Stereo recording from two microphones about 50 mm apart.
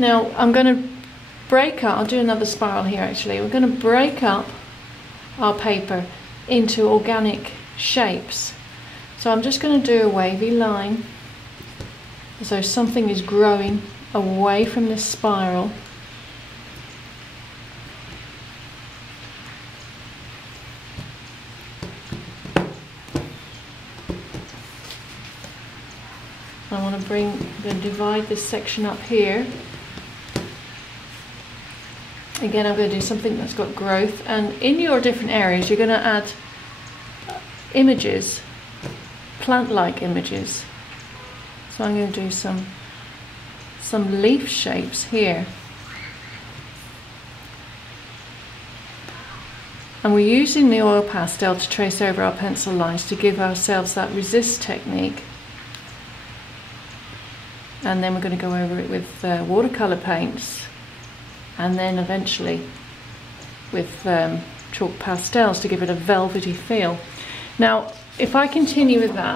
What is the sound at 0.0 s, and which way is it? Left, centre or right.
Speech, left.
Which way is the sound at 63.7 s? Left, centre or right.
Left.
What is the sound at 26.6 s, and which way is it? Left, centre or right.
Speech, left.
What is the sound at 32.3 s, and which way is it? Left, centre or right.
Speech, left.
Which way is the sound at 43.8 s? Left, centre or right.
Left.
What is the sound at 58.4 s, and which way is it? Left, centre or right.
Speech, left.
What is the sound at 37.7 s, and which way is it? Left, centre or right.
Speech, left.